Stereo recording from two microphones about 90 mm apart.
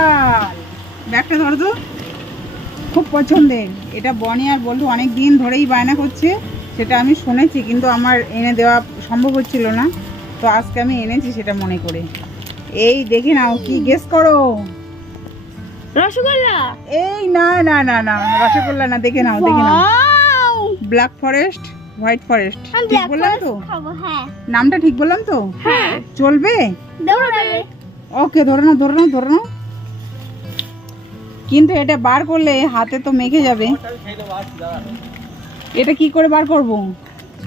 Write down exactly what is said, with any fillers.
ব্যাগটা ধরো তো, খুব পছন্দের। এটা বনি আর বল্টু অনেক দিন ধরেই বায়না করছে, সেটা আমি শুনেছি কিন্তু আমার এনে দেওয়া সম্ভব হচ্ছিল না, তো আজকে আমি এনেছি সেটা মনে করে। এই দেখে নাও, কি গেস করো? রসগোল্লা? এই না না না না, রসগোল্লা না, দেখে নাও দেখে নাও, ব্ল্যাক ফরেস্ট হোয়াইট ফরেস্ট। ঠিক বললাম তো? হ্যাঁ, নামটা ঠিক বললাম তো? হ্যাঁ। চলবে? ওকে, ধরে নাও ধরে নাও ধরে নাও। কিন্তু এটা বার করলে হাতে তো মেখে যাবে, এটা কি করে বার করব?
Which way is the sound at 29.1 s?
50° left (ahead or behind).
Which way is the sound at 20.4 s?
50° left (ahead or behind).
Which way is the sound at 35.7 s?
75° left (ahead or behind).